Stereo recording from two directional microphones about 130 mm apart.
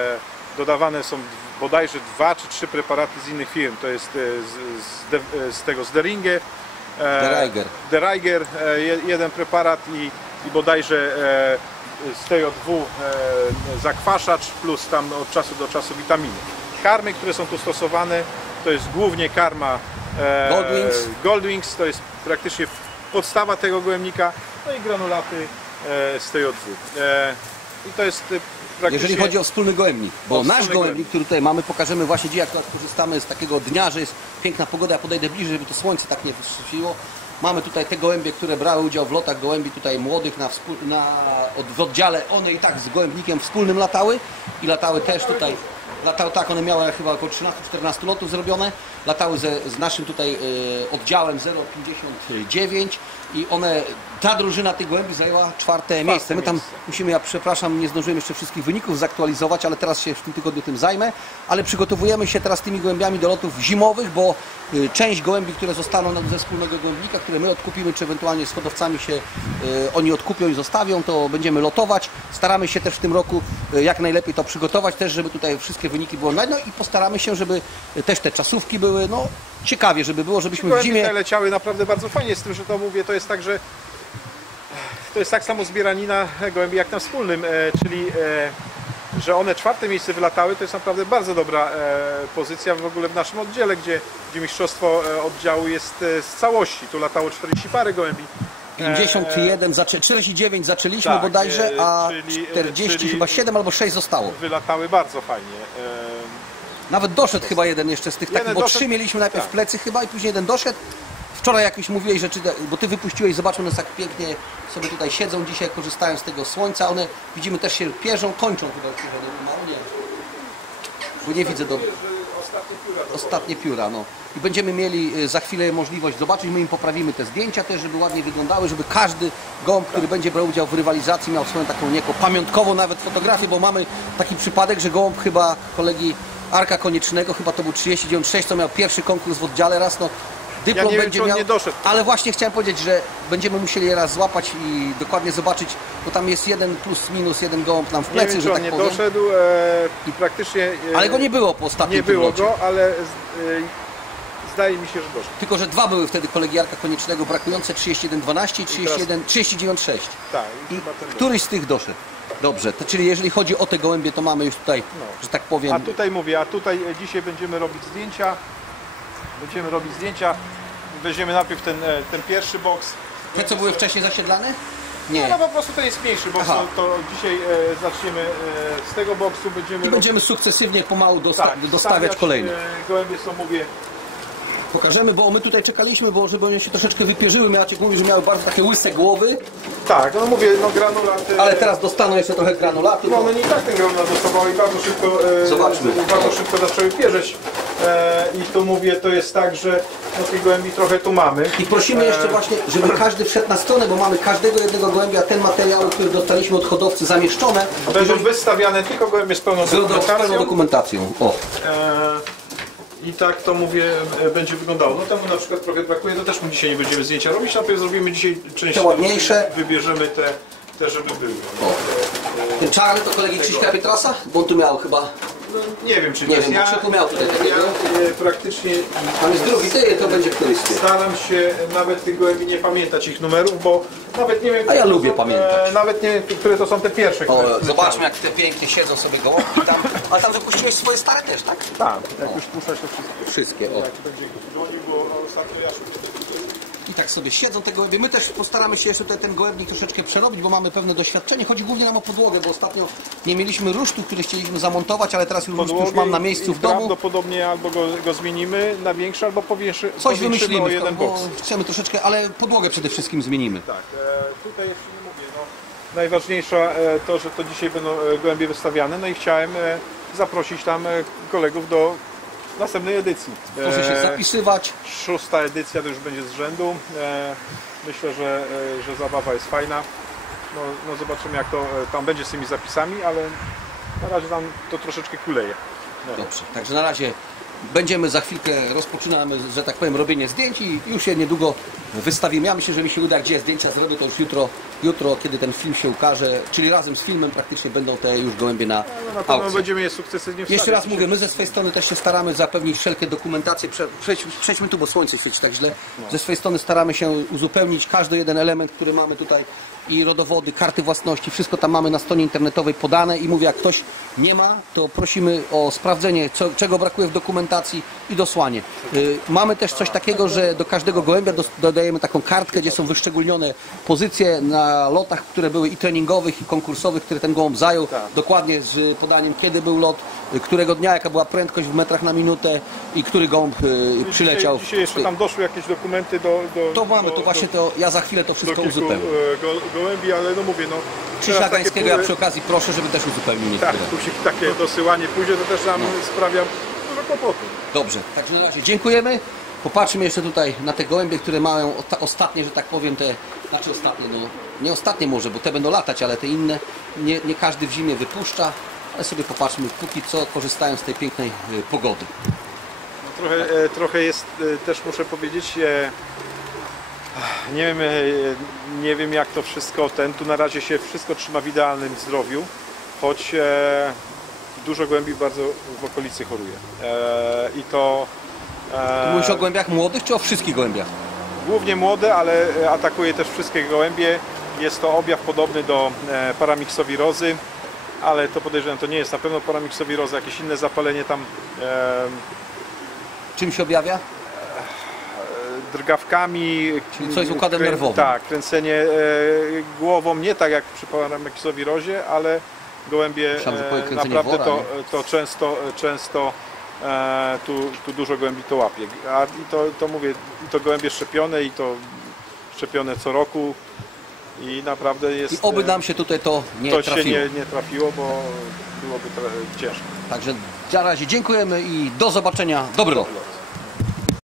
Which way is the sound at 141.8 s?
20° right (ahead or behind).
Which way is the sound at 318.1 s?
10° left (ahead or behind).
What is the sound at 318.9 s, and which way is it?
Speech, 25° right (ahead or behind).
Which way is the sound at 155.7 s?
20° right (ahead or behind).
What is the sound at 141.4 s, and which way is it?
Speech, centre (ahead or behind).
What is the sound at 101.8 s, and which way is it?
Speech, 20° right (ahead or behind).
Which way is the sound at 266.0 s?
5° left (ahead or behind).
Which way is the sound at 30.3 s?
25° right (ahead or behind).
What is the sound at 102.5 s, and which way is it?
Speech, 20° right (ahead or behind).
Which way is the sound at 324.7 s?
60° left (ahead or behind).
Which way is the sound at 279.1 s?
Centre (ahead or behind).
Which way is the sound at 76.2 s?
20° right (ahead or behind).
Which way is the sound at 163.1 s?
20° right (ahead or behind).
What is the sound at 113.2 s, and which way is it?
Speech, 5° left (ahead or behind).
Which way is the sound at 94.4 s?
Centre (ahead or behind).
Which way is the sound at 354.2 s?
25° right (ahead or behind).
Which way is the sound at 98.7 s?
10° left (ahead or behind).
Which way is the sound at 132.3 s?
20° right (ahead or behind).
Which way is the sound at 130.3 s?
25° right (ahead or behind).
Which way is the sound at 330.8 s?
25° right (ahead or behind).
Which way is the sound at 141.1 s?
25° right (ahead or behind).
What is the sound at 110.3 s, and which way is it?
Speech, 5° left (ahead or behind).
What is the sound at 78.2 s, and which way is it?
Speech, 20° right (ahead or behind).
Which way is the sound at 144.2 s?
5° left (ahead or behind).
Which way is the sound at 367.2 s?
Centre (ahead or behind).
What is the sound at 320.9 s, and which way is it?
Speech, 20° right (ahead or behind).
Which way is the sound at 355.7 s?
5° left (ahead or behind).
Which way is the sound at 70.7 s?
25° left (ahead or behind).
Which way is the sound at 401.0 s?
Centre (ahead or behind).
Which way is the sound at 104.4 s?
Centre (ahead or behind).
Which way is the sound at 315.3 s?
10° left (ahead or behind).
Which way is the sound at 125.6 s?
25° left (ahead or behind).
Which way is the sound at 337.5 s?
20° right (ahead or behind).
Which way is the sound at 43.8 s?
5° left (ahead or behind).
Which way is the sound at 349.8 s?
5° left (ahead or behind).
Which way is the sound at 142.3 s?
5° left (ahead or behind).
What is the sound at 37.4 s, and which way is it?
Speech, 25° right (ahead or behind).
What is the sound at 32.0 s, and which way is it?
Speech, 20° right (ahead or behind).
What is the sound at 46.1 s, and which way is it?
Speech, 25° right (ahead or behind).